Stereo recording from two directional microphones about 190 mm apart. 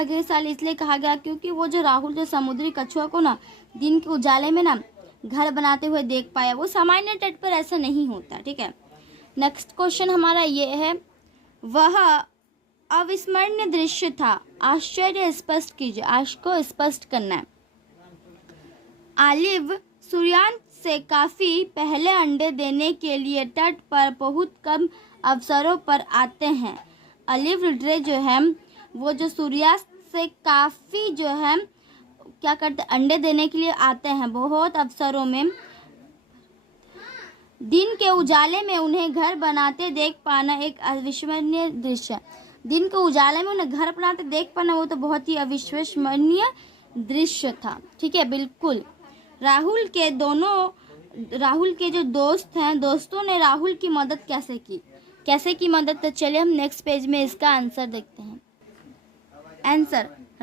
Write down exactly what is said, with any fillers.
अगले साल इसलिए कहा गया क्योंकि वो जो राहुल जो समुद्री कछुआ को ना दिन के उजाले में ना घर बनाते हुए देख पाया, वो सामान्य तट पर ऐसा नहीं होता। ठीक है, नेक्स्ट क्वेश्चन हमारा ये है, वह अविस्मरणीय दृश्य था, आश्चर्य स्पष्ट कीजिए, आश को स्पष्ट करना है। ऑलिव सूर्यास्त से काफी पहले अंडे देने के लिए तट पर बहुत कम अवसरों पर आते हैं। ऑलिव रिडरे जो है वो जो सूर्यास्त से काफी जो है क्या करते, अंडे देने के लिए आते हैं बहुत अवसरों में। दिन के उजाले में उन्हें घर बनाते देख पाना एक अविस्मरणीय दृश्य। दिन के उजाले में उन्हें घर बनाते देख पाना वो तो बहुत ही अविस्मरणीय दृश्य था। ठीक है, बिल्कुल। राहुल के दोनों राहुल के जो दोस्त हैं, दोस्तों ने राहुल की मदद कैसे की, कैसे की मदद, तो चलिए हम नेक्स्ट पेज में इसका आंसर देखते हैं। आंसर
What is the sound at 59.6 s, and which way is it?
A woman's voice, 45° right (ahead or behind).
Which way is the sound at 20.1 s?
35° right (ahead or behind).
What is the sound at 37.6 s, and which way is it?
Speech, 30° right (ahead or behind).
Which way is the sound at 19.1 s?
35° right (ahead or behind).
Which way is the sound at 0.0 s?
25° right (ahead or behind).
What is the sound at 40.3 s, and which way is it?
A woman's voice, 25° right (ahead or behind).